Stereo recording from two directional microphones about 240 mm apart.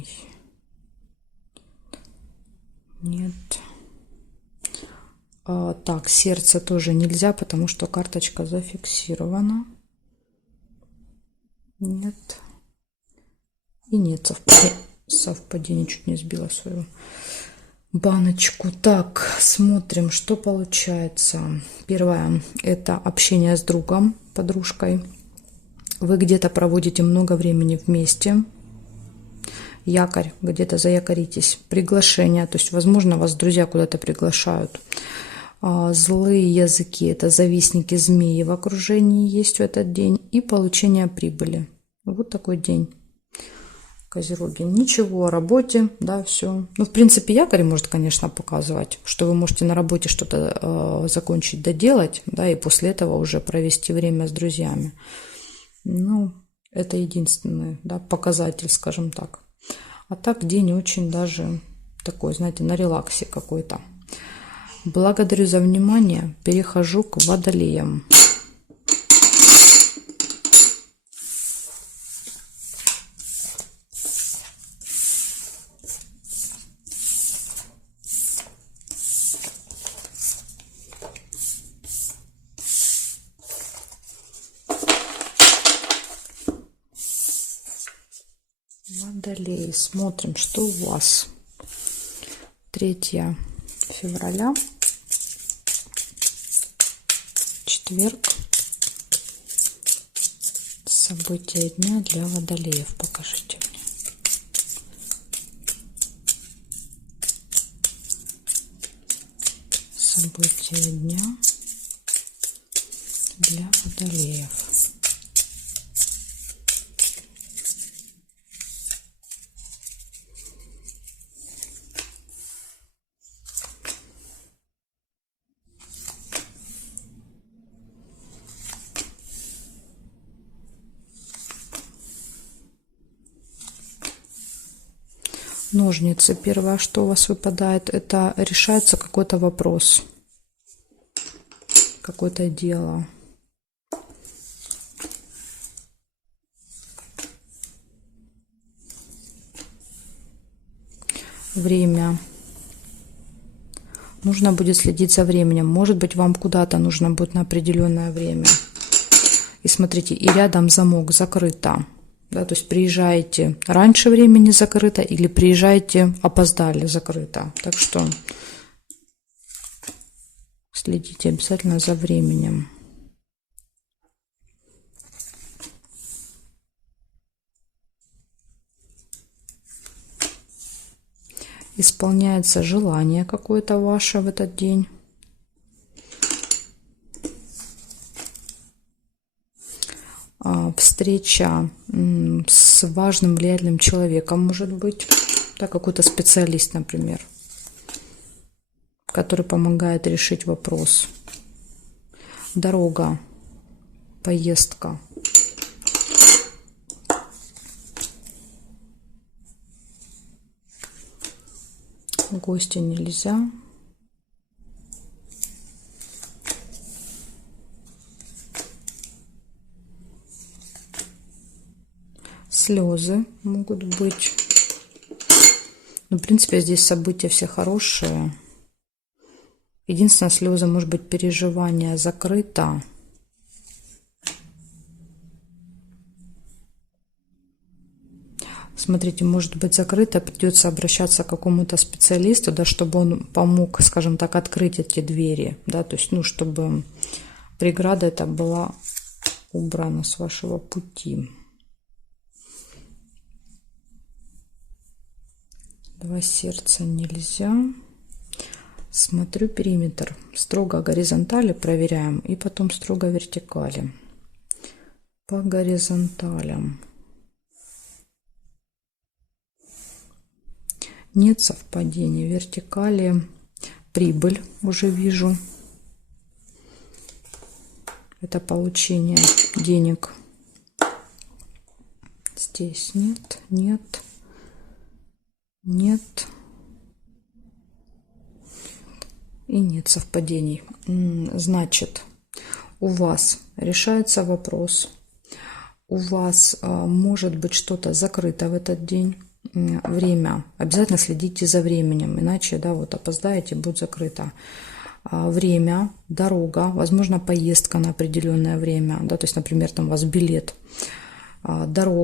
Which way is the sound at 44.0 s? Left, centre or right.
Centre.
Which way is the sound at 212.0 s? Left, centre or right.
Left.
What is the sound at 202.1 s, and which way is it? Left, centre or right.
Speech, left.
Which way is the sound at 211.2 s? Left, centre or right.
Centre.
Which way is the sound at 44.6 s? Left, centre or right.
Centre.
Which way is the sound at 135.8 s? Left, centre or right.
Left.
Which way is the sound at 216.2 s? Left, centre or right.
Centre.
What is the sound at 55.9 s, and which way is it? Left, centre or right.
Speech, left.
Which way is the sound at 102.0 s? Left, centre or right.
Left.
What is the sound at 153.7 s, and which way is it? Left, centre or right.
Speech, left.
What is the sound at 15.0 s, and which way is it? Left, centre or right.
Speech, left.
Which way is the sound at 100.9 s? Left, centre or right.
Left.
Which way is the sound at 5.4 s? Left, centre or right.
Left.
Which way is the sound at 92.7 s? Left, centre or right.
Left.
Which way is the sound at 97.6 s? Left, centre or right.
Left.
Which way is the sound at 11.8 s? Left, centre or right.
Centre.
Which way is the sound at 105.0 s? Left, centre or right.
Centre.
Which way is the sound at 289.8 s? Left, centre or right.
Left.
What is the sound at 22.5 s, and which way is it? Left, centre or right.
Speech, left.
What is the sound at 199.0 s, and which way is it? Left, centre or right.
Speech, left.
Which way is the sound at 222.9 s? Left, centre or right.
Left.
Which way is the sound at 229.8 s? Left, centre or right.
Left.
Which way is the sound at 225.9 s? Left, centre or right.
Left.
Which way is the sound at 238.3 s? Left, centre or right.
Left.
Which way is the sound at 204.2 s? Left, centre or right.
Left.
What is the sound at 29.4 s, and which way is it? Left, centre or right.
Speech, left.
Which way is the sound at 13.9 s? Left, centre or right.
Centre.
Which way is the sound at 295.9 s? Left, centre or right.
Left.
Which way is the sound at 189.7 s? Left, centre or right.
Left.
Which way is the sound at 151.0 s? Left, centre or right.
Left.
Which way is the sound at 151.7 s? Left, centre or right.
Left.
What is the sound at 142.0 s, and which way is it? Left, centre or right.
Speech, left.